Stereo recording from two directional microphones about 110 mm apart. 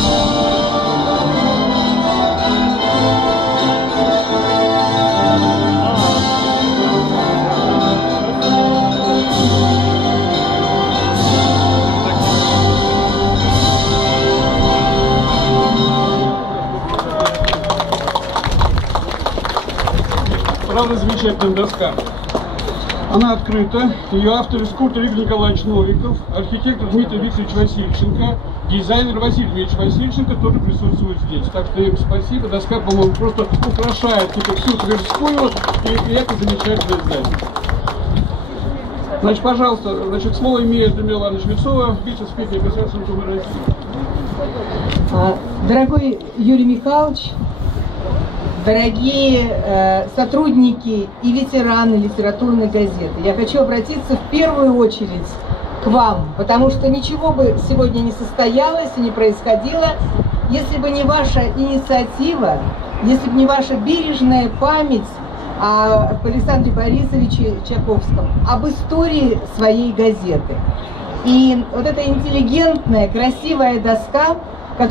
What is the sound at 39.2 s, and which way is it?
A woman's voice, 50° right (ahead or behind).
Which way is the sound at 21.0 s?
40° right (ahead or behind).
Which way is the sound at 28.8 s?
50° right (ahead or behind).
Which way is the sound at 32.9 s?
50° right (ahead or behind).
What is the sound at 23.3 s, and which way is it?
Speech, 50° right (ahead or behind).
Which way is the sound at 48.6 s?
50° right (ahead or behind).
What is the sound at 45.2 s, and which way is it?
A woman's voice, 50° right (ahead or behind).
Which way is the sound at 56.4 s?
50° right (ahead or behind).